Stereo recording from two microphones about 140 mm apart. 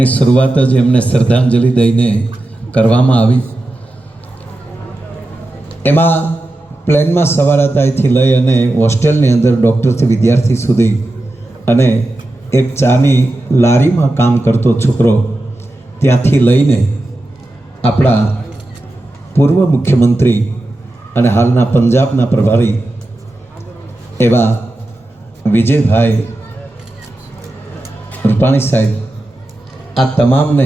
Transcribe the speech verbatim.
શરૂઆત જ એમને શ્રદ્ધાંજલિ દઈને કરવામાં આવી. એમાં પ્લેનમાં સવાર હતા અહીંથી લઈ અને હોસ્ટેલની અંદર ડૉક્ટરથી વિદ્યાર્થી સુધી અને એક ચાની લારીમાં કામ કરતો છોકરો ત્યાંથી લઈને આપણા પૂર્વ મુખ્યમંત્રી અને હાલના પંજાબના પ્રભારી એવા વિજયભાઈ રૂપાણી સાહેબ આ તમામને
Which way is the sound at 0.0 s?
10° left (ahead or behind).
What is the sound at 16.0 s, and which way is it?
A man's voice, 15° left (ahead or behind).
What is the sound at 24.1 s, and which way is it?
A man's voice, 15° left (ahead or behind).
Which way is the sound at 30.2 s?
15° left (ahead or behind).